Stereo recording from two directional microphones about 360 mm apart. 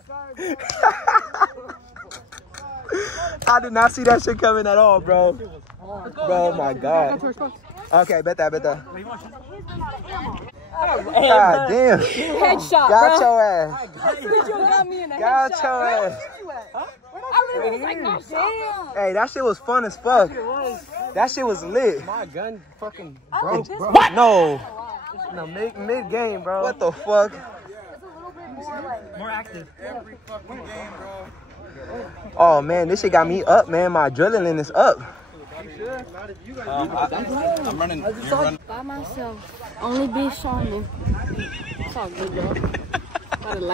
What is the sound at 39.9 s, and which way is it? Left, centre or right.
Speech, centre.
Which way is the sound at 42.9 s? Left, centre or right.
Centre.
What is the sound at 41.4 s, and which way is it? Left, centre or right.
Neigh, centre.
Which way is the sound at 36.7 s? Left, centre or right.
Centre.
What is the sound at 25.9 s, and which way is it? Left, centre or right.
Speech, centre.